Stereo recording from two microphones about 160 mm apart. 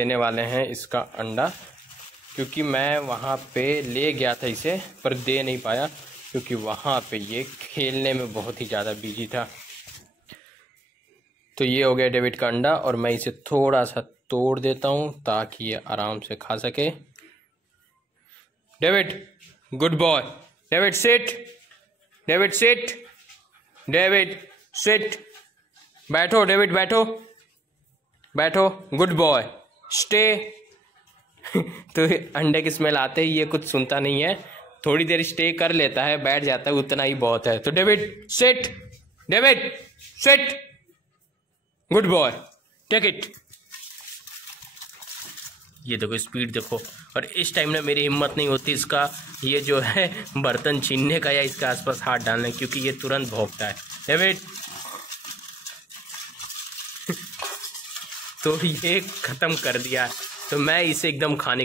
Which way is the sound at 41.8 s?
15° left (ahead or behind).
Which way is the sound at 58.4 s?
15° left (ahead or behind).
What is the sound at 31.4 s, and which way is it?
A man's voice, 15° left (ahead or behind).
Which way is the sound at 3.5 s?
10° left (ahead or behind).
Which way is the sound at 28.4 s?
20° left (ahead or behind).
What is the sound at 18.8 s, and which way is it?
Speech, 5° left (ahead or behind).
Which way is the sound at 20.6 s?
15° left (ahead or behind).